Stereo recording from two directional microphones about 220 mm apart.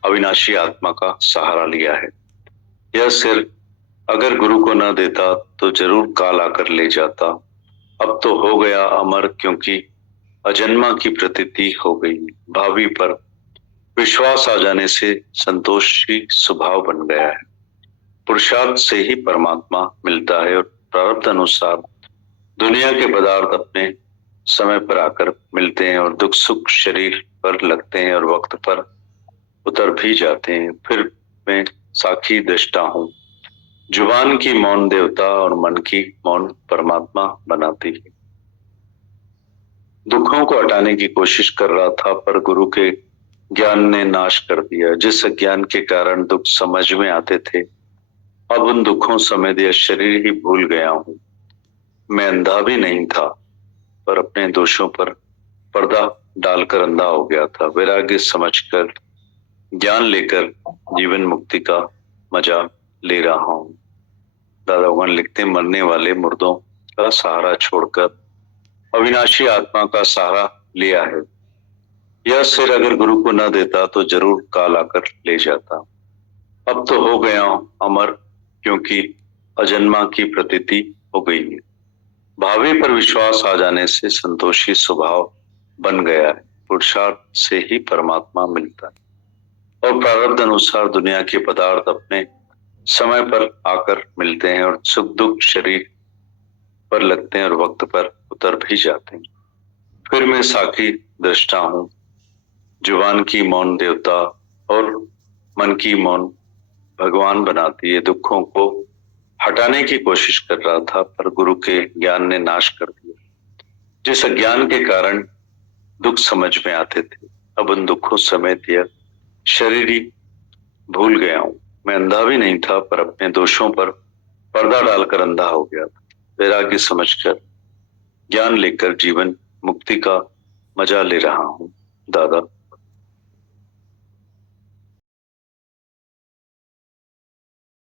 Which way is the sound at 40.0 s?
50° left (ahead or behind).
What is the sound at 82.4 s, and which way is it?
A man's voice, 50° left (ahead or behind).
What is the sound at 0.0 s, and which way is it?
Speech, 50° left (ahead or behind).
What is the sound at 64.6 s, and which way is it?
Speech, 50° left (ahead or behind).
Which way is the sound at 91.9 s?
50° left (ahead or behind).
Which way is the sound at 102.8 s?
50° left (ahead or behind).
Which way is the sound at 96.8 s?
50° left (ahead or behind).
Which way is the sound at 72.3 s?
50° left (ahead or behind).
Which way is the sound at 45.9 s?
50° left (ahead or behind).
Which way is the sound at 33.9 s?
50° left (ahead or behind).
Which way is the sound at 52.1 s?
50° left (ahead or behind).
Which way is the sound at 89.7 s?
50° left (ahead or behind).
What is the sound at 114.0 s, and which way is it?
A man's voice, 50° left (ahead or behind).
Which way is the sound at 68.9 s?
50° left (ahead or behind).